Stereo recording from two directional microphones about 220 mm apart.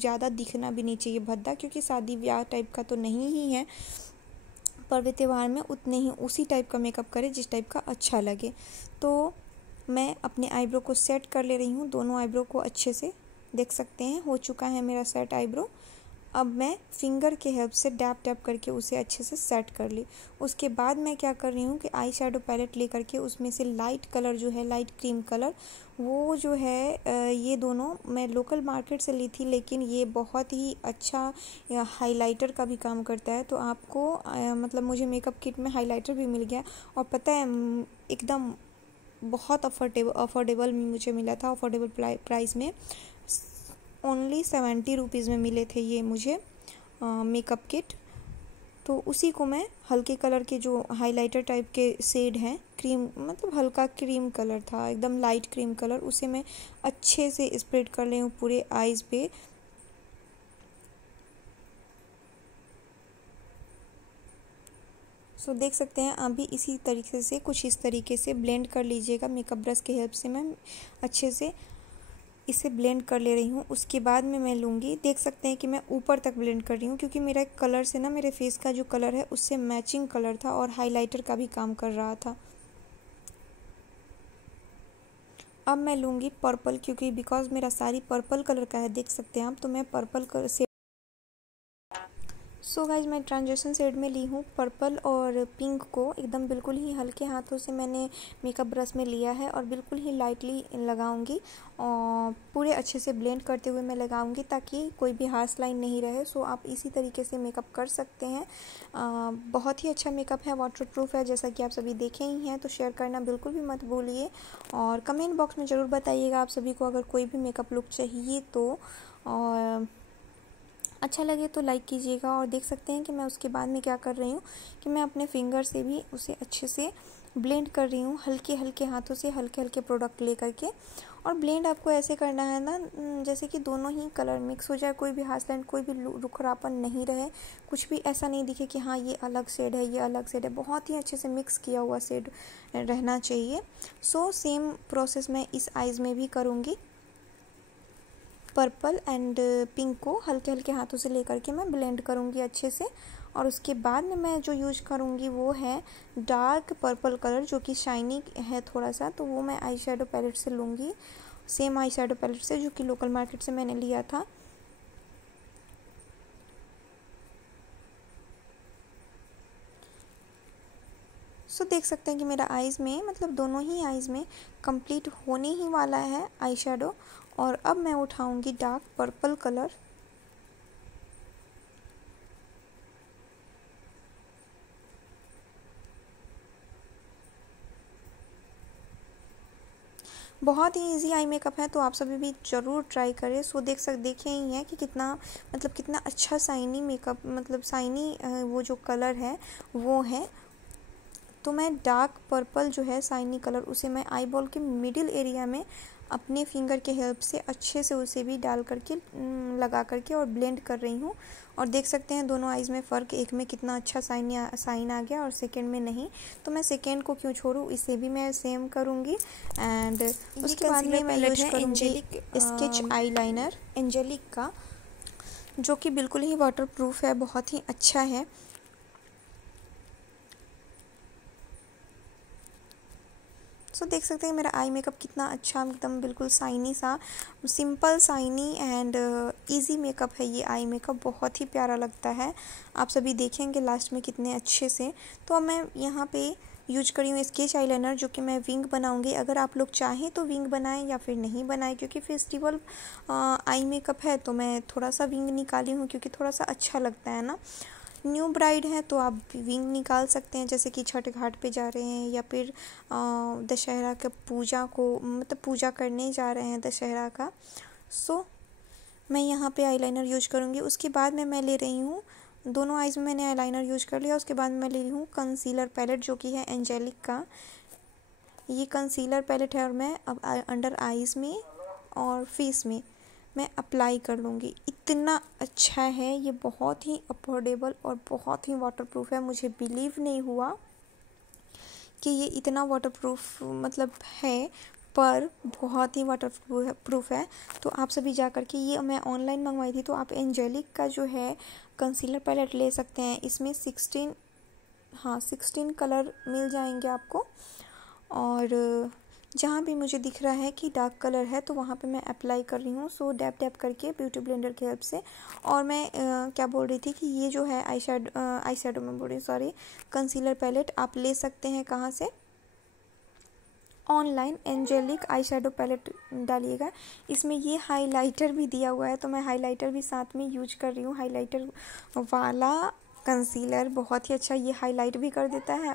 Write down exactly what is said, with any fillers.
ज़्यादा दिखना भी नहीं चाहिए भद्दा, क्योंकि शादी ब्याह टाइप का तो नहीं ही है। पर्व त्यौहार में उतने ही उसी टाइप का मेकअप करें जिस टाइप का अच्छा लगे। तो मैं अपने आईब्रो को सेट कर ले रही हूँ, दोनों आईब्रो को अच्छे से देख सकते हैं हो चुका है मेरा सेट आईब्रो। अब मैं फिंगर के हेल्प से डैप डैप करके उसे अच्छे से सेट कर ली। उसके बाद मैं क्या कर रही हूँ कि आई शैडो पैलेट ले करके उसमें से लाइट कलर जो है, लाइट क्रीम कलर, वो जो है ये दोनों मैं लोकल मार्केट से ली थी, लेकिन ये बहुत ही अच्छा हाइलाइटर का भी काम करता है। तो आपको आ, मतलब मुझे मेकअप किट में हाइलाइटर भी मिल गया, और पता है एकदम बहुत अफोर्डेबल अफोर्डेबल मुझे मिला था, अफोर्डेबल प्राइस में, ओनली सेवेंटी रुपीज़ में मिले थे ये मुझे मेकअप किट। तो उसी को मैं हल्के कलर के जो हाइलाइटर टाइप के शेड हैं, क्रीम मतलब हल्का क्रीम कलर था, एकदम लाइट क्रीम कलर, उसे मैं अच्छे से स्प्रेड कर रही हूँ पूरे आईज़ पे। सो so, देख सकते हैं आप भी इसी तरीके से कुछ इस तरीके से ब्लेंड कर लीजिएगा। मेकअप ब्रश के हेल्प से मैं अच्छे से इसे ब्लेंड कर ले रही हूँ। उसके बाद में मैं लूँगी, देख सकते हैं कि मैं ऊपर तक ब्लेंड कर रही हूँ, क्योंकि मेरा कलर से ना मेरे फेस का जो कलर है उससे मैचिंग कलर था और हाइलाइटर का भी काम कर रहा था। अब मैं लूँगी पर्पल, क्योंकि बिकॉज मेरा साड़ी पर्पल कलर का है, देख सकते हैं आप। तो मैं पर्पल कलर से सो गाइज मैं ट्रांजिशन शेड में ली हूँ पर्पल और पिंक को, एकदम बिल्कुल ही हल्के हाथों से मैंने मेकअप ब्रश में लिया है और बिल्कुल ही लाइटली लगाऊंगी और पूरे अच्छे से ब्लेंड करते हुए मैं लगाऊंगी ताकि कोई भी हार्श लाइन नहीं रहे। सो आप इसी तरीके से मेकअप कर सकते हैं। आ, बहुत ही अच्छा मेकअप है, वाटरप्रूफ है, जैसा कि आप सभी देखे ही हैं। तो शेयर करना बिल्कुल भी मत भूलिए और कमेंट बॉक्स में ज़रूर बताइएगा आप सभी को अगर कोई भी मेकअप लुक चाहिए तो, और अच्छा लगे तो लाइक कीजिएगा। और देख सकते हैं कि मैं उसके बाद में क्या कर रही हूँ कि मैं अपने फिंगर से भी उसे अच्छे से ब्लेंड कर रही हूँ, हल्के हल्के हाथों से हल्के हल्के प्रोडक्ट ले करके। और ब्लेंड आपको ऐसे करना है ना जैसे कि दोनों ही कलर मिक्स हो जाए, कोई भी हार्श लाइन, कोई भी रुखरापन नहीं रहे, कुछ भी ऐसा नहीं दिखे कि हाँ ये अलग शेड है, ये अलग शेड है। बहुत ही अच्छे से मिक्स किया हुआ शेड रहना चाहिए। सो सेम प्रोसेस मैं इस आइज़ में भी करूँगी। पर्पल एंड पिंक को हल्के हल्के हाथों से लेकर के मैं ब्लेंड करूँगी अच्छे से। और उसके बाद में मैं जो यूज करूँगी वो है डार्क पर्पल कलर, जो कि शाइनी है थोड़ा सा। तो वो मैं आई शेडो पैलेट से लूँगी, सेम आई शेडो पैलेट से जो कि लोकल मार्केट से मैंने लिया था। सो देख सकते हैं कि मेरा आइज़ में मतलब दोनों ही आइज़ में कंप्लीट होने ही वाला है आई शेडो। और अब मैं उठाऊंगी डार्क पर्पल कलर बहुत ही इजी आई मेकअप है, तो आप सभी भी ज़रूर ट्राई करें। सो देख सक देखे ही हैं कि कितना मतलब कितना अच्छा शाइनी मेकअप, मतलब शाइनी वो जो कलर है वो है। तो मैं डार्क पर्पल जो है शाइनी कलर, उसे मैं आई बॉल के मिडिल एरिया में अपने फिंगर के हेल्प से अच्छे से उसे भी डाल करके लगा करके और ब्लेंड कर रही हूँ। और देख सकते हैं दोनों आईज़ में फ़र्क, एक में कितना अच्छा साइन साइन आ गया और सेकंड में नहीं। तो मैं सेकंड को क्यों छोड़ूँ, इसे भी मैं सेम करूँगी। एंड उसके बाद में मैं यूज करूँगी स्केच आईलाइनर एंजेलिक का, जो कि बिल्कुल ही वाटरप्रूफ है, बहुत ही अच्छा है। सो so, देख सकते हैं मेरा आई मेकअप कितना अच्छा, एकदम बिल्कुल शाइनी सा, simple shiny and easy makeup है ये आई मेकअप, बहुत ही प्यारा लगता है। आप सभी देखेंगे लास्ट में कितने अच्छे से। तो अब मैं यहाँ पे यूज करी हूँ स्केच आईलाइनर, जो कि मैं विंग बनाऊंगी। अगर आप लोग चाहें तो विंग बनाएं या फिर नहीं बनाएं, क्योंकि फेस्टिवल आई मेकअप है तो मैं थोड़ा सा विंग निकाली हूँ, क्योंकि थोड़ा सा अच्छा लगता है ना। न्यू ब्राइड है तो आप विंग निकाल सकते हैं, जैसे कि छठ घाट पे जा रहे हैं या फिर दशहरा के पूजा को मतलब पूजा करने जा रहे हैं दशहरा का। सो मैं यहाँ पे आईलाइनर यूज करूँगी। उसके बाद में मैं ले रही हूँ, दोनों आईज़ में मैंने आईलाइनर यूज कर लिया। उसके बाद मैं ले रही हूँ कंसीलर पैलेट, जो कि है एंजेलिक का। ये कंसीलर पैलेट है और मैं अब अंडर आईज़ में और फेस में मैं अप्लाई कर लूँगी। इतना अच्छा है ये, बहुत ही अफोर्डेबल और बहुत ही वाटरप्रूफ है। मुझे बिलीव नहीं हुआ कि ये इतना वाटरप्रूफ मतलब है, पर बहुत ही वाटरप्रूफ प्रूफ है। तो आप सभी जा कर के, ये मैं ऑनलाइन मंगवाई थी, तो आप एंजेलिक का जो है कंसीलर पैलेट ले सकते हैं। इसमें सिक्सटीन हाँ सिक्सटीन कलर मिल जाएंगे आपको। और जहाँ भी मुझे दिख रहा है कि डार्क कलर है तो वहाँ पे मैं अप्लाई कर रही हूँ। सो डैप डैप करके ब्यूटी ब्लेंडर की हेल्प से। और मैं आ, क्या बोल रही थी कि ये जो है आई शेड आई शेडो में बोल रही हूँ सॉरी कंसीलर पैलेट आप ले सकते हैं कहाँ से, online angelic eye shadow palette डालिएगा। इसमें ये हाइलाइटर भी दिया हुआ है, तो मैं हाइलाइटर भी साथ में यूज कर रही हूँ। हाइलाइटर वाला कंसीलर बहुत ही अच्छा, ये हाईलाइट भी कर देता है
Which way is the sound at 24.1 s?
25° left (ahead or behind).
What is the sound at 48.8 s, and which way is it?
Speech, 30° left (ahead or behind).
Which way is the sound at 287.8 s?
20° left (ahead or behind).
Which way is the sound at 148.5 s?
20° left (ahead or behind).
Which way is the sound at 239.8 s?
10° left (ahead or behind).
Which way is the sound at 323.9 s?
10° left (ahead or behind).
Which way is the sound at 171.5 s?
15° left (ahead or behind).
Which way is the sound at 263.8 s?
15° left (ahead or behind).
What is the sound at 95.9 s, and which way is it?
Speech, 15° left (ahead or behind).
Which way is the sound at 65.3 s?
25° left (ahead or behind).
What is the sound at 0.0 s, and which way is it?
A woman's voice, 30° left (ahead or behind).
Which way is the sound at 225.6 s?
10° left (ahead or behind).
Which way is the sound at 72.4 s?
30° left (ahead or behind).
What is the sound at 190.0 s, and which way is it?
A woman's voice, 15° left (ahead or behind).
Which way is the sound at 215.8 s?
10° left (ahead or behind).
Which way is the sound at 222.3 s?
15° left (ahead or behind).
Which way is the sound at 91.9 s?
35° left (ahead or behind).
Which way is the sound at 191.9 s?
15° left (ahead or behind).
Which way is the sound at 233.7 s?
10° left (ahead or behind).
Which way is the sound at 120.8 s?
20° left (ahead or behind).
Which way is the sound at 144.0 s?
10° left (ahead or behind).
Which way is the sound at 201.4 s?
15° left (ahead or behind).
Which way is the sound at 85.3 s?
30° left (ahead or behind).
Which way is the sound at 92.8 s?
20° left (ahead or behind).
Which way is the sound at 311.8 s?
15° left (ahead or behind).